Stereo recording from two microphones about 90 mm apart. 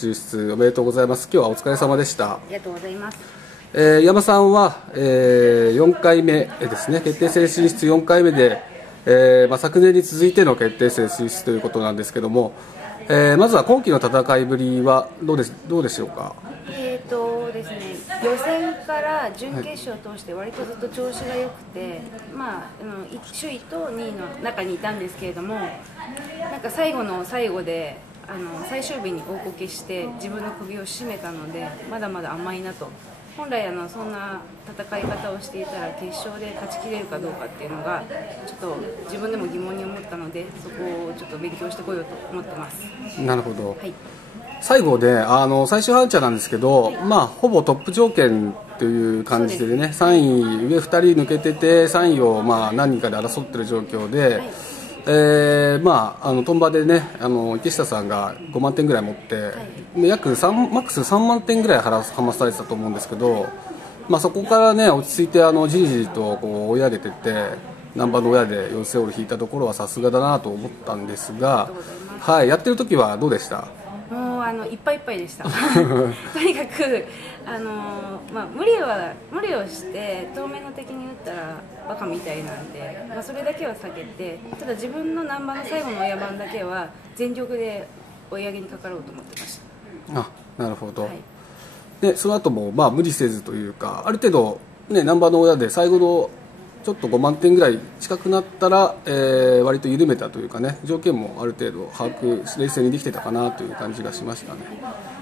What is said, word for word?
出おめでとうございます。今日はお疲れ様でした。ありがとうございます。えー、山さんは、えー、よんかいめですね、決定戦進出よんかいめで、えーまあ、昨年に続いての決定戦進出ということなんですけども、えー、まずは今季の戦いぶりはどうでし、どうでしょうか。えーとですね、予選から準決勝を通して割とずっと調子が良くて、まあ、首位とにいの中にいたんですけれども、なんか最後の最後であの最終日に大こけして自分の首を絞めたので、まだまだ甘いなと。本来あのそんな戦い方をしていたら決勝で勝ちきれるかどうかっていうのがちょっと自分でも疑問に思ったので、そこをちょっと勉強してこようと思ってます。なるほど、はい、最後であの最終半茶なんですけど、はい、まあ、ほぼトップ条件という感じでね、でさんい上ふたり抜けててさんいをまあ何人かで争っている状況で、はい、えーまあ、あのトンバでね、あの池下さんがごまんてんぐらい持って、はい、約さんマックスさんまんてんぐらいはまされてたと思うんですけど、まあ、そこからね落ち着いてあのじりじりとこう追い上げていってナンバーの親でよんセオール引いたところはさすがだなと思ったんですが、はい、やってる時はどうでした？もうあのいっぱいいっぱいでしたとにかくあの、まあ、無理は無理をして遠目の敵に打ったらバカみたいなんで、まあ、それだけは避けて、ただ自分の難番の最後の親番だけは全力で追い上げにかかろうと思ってました。あ、なるほど、はい、でその後もまあ無理せずというか、ある程度、ね、難番の親で最後のちょっとごまんてんぐらい近くなったら、えー、割と緩めたというかね、条件もある程度把握冷静にできてたかなという感じがしましたね。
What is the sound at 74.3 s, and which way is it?
A woman's voice, centre (ahead or behind).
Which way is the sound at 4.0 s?
50° left (ahead or behind).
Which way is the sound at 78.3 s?
Centre (ahead or behind).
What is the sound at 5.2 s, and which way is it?
Speech, 45° left (ahead or behind).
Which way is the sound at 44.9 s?
40° left (ahead or behind).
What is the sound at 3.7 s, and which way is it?
Speech, 30° left (ahead or behind).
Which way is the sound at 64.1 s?
45° left (ahead or behind).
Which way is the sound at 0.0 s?
45° left (ahead or behind).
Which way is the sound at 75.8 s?
30° left (ahead or behind).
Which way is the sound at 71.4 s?
45° left (ahead or behind).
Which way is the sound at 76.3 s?
5° left (ahead or behind).